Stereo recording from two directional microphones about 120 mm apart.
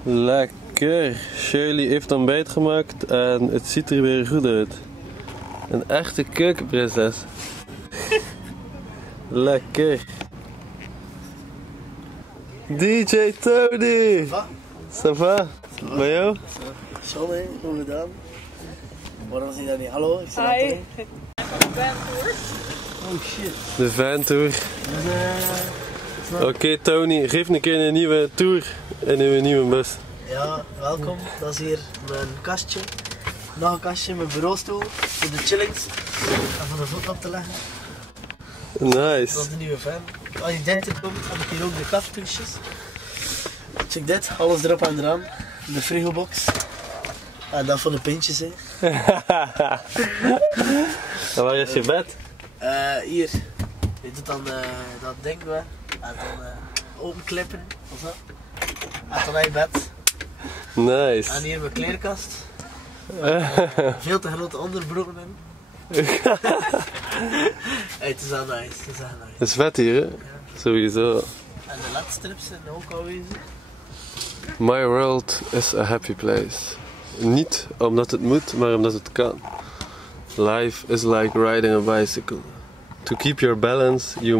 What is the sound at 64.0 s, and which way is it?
Speech, centre (ahead or behind).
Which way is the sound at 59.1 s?
15° right (ahead or behind).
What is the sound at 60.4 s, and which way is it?
Speech, 20° right (ahead or behind).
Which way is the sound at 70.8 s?
20° right (ahead or behind).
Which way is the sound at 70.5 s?
5° right (ahead or behind).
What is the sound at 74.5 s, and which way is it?
Speech, 10° right (ahead or behind).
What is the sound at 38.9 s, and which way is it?
Speech, 20° right (ahead or behind).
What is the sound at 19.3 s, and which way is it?
Speech, 35° right (ahead or behind).